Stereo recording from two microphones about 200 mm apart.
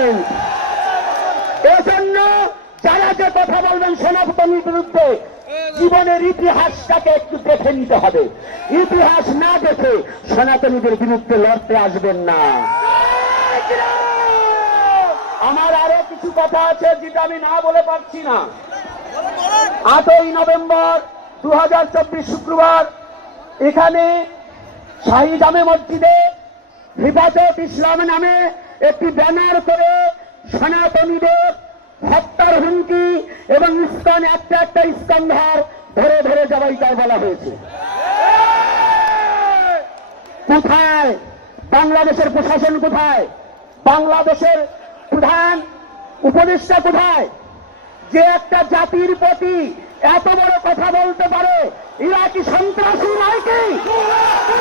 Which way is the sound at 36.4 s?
50° right (ahead or behind).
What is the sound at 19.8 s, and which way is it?
A man's voice, 25° left (ahead or behind).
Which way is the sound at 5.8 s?
40° left (ahead or behind).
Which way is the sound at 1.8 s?
55° right (ahead or behind).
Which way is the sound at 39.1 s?
55° right (ahead or behind).